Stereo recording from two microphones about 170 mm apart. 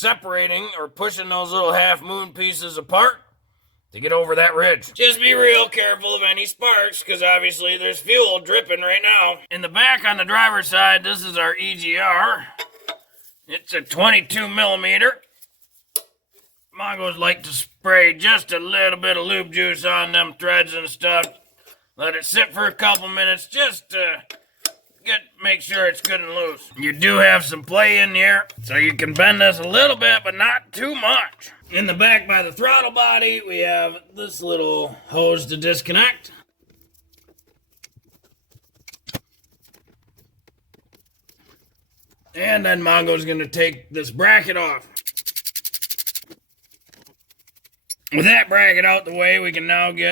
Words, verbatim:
separating or pushing those little half moon pieces apart to get over that ridge. Just be real careful of any sparks, because obviously there's fuel dripping right now. In the back on the driver's side, this is our E G R. It's a twenty-two millimeter. Mongos like to spray just a little bit of lube juice on them threads and stuff. Let it sit for a couple minutes just to get, make sure it's good and loose. You do have some play in here, so you can bend this a little bit, but not too much. In the back by the throttle body, we have this little hose to disconnect. And then Mongo's going to take this bracket off. With that bracket out the way, we can now get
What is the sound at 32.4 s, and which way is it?
Speech, 70° left (ahead or behind).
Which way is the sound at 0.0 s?
25° left (ahead or behind).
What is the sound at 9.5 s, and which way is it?
Speech, centre (ahead or behind).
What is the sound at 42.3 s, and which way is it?
A man's voice, 65° left (ahead or behind).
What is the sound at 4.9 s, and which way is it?
Speech, 40° right (ahead or behind).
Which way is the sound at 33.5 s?
70° left (ahead or behind).